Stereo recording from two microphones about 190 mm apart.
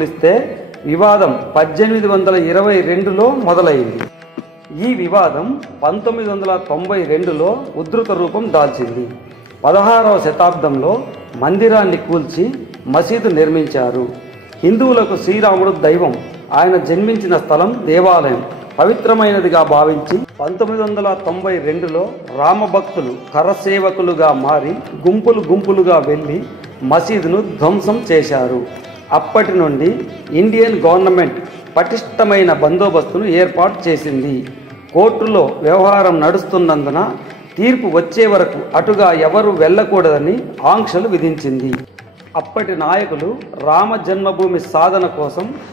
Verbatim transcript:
ఇస్తే వివాదం పద్దెనిమిది వందల ఇరవై రెండులో మొదలైంది. ఈ వివాదం పంతొమ్మిది వందల తొంభై రెండులో ఉధృత రూపం దాల్చింది. పదహారవ శతాబ్దంలో మందిరాన్ని కూల్చి మసీదు నిర్మించారు. హిందువులకు శ్రీరాముడు దైవం. ఆయన జన్మించిన స్థలం దేవాలయం పవిత్రమైనదిగా భావించి పంతొమ్మిది వందల తొంభై రెండులో రామభక్తులు కరసేవకులుగా మారి గుంపులు గుంపులుగా వెళ్ళి మసీదును ధ్వంసం చేశారు. అప్పటి నుండి ఇండియన్ గవర్నమెంట్ పటిష్టమైన బందోబస్తును ఏర్పాటు చేసింది. కోర్టులో వ్యవహారం నడుస్తున్నందున తీర్పు వచ్చే వరకు అటుగా ఎవరు వెళ్ళకూడదని ఆంక్షలు విధించింది. అప్పటి నాయకులు రామ జన్మభూమి సాధన కోసం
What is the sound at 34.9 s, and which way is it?
A man's voice, 20° left (ahead or behind).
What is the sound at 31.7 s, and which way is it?
A man's voice, 20° left (ahead or behind).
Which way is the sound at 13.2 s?
25° left (ahead or behind).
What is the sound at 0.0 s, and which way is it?
A man's voice, 20° left (ahead or behind).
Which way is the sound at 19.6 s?
35° left (ahead or behind).